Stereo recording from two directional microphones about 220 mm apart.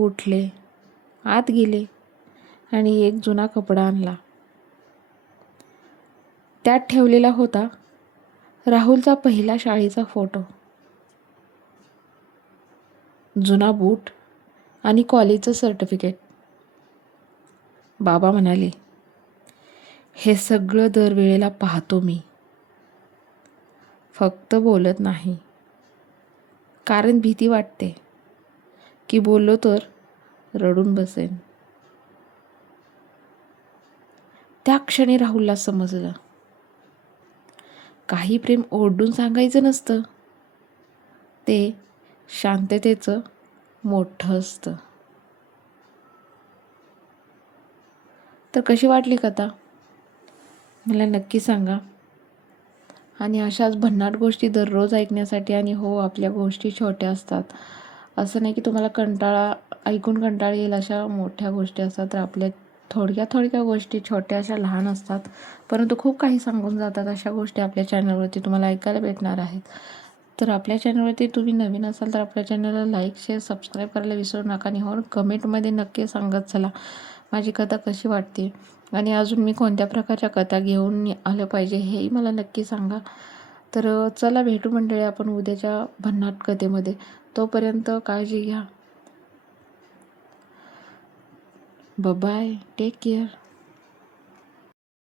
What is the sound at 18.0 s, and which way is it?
Speech, 35° right (ahead or behind).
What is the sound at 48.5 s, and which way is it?
A woman's voice, 35° right (ahead or behind).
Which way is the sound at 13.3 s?
35° right (ahead or behind).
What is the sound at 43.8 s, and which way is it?
Speech, 25° right (ahead or behind).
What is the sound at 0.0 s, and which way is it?
Speech, 35° right (ahead or behind).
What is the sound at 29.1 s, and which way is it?
Speech, 40° right (ahead or behind).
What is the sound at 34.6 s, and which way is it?
Speech, 35° right (ahead or behind).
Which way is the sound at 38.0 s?
35° right (ahead or behind).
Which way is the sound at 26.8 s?
35° right (ahead or behind).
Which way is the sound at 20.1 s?
40° right (ahead or behind).